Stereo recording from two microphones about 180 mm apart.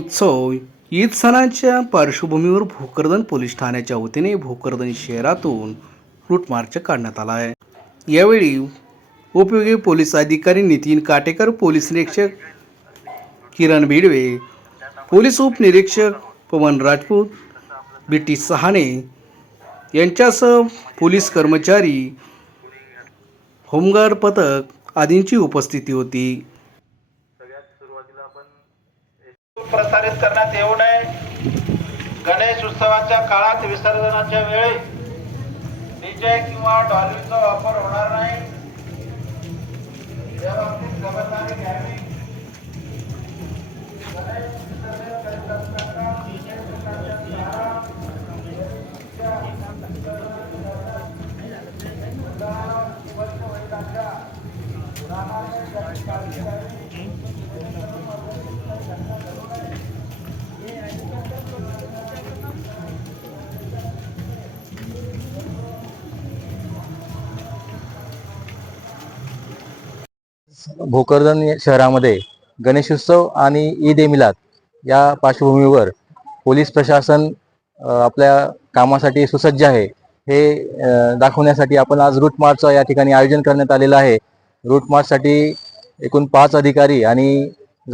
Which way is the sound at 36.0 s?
35° left (ahead or behind).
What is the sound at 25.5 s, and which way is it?
Speech, 40° right (ahead or behind).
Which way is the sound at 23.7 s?
5° right (ahead or behind).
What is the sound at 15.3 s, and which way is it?
Speech, 5° right (ahead or behind).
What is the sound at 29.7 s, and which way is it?
Speech, 85° left.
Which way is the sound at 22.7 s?
75° right (ahead or behind).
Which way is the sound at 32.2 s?
45° left (ahead or behind).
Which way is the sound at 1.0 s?
5° right (ahead or behind).